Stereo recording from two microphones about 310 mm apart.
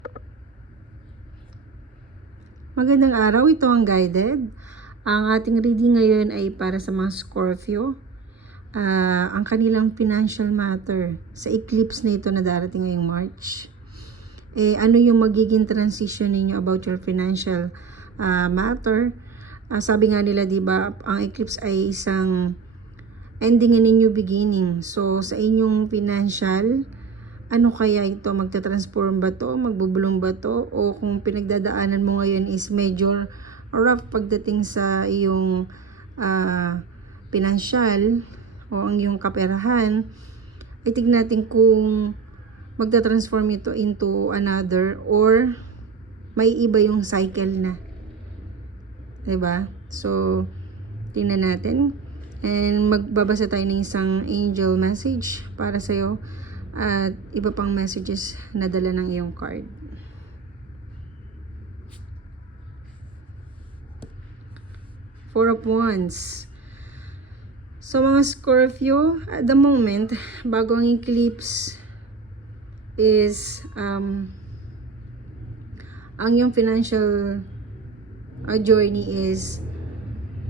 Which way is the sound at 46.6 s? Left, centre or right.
Right.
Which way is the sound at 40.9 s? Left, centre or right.
Right.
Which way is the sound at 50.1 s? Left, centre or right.
Right.